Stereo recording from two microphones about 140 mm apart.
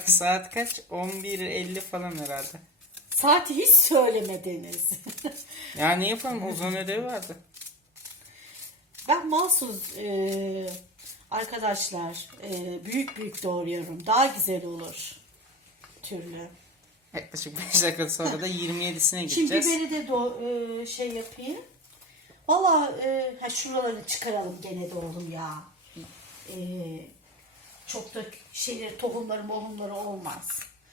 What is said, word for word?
Saat kaç? on bir elli falan herhalde. Saati hiç söylemediniz. Ya ne yapalım? Ozan ödevi vardı. Ben mahsus e, arkadaşlar e, büyük büyük doğruyorum. Daha güzel olur. Türlü. Yaklaşık beş dakika sonra da yirmi yedisine gideceğiz. Şimdi biberi de do e, şey yapayım. Valla e, şuraları çıkaralım gene de oğlum ya. E, çok da şeyleri, tohumları mohumları olmaz.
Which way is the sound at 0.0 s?
15° right (ahead or behind).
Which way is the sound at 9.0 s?
50° right (ahead or behind).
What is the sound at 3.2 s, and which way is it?
Speech, 55° right (ahead or behind).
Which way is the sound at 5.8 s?
15° right (ahead or behind).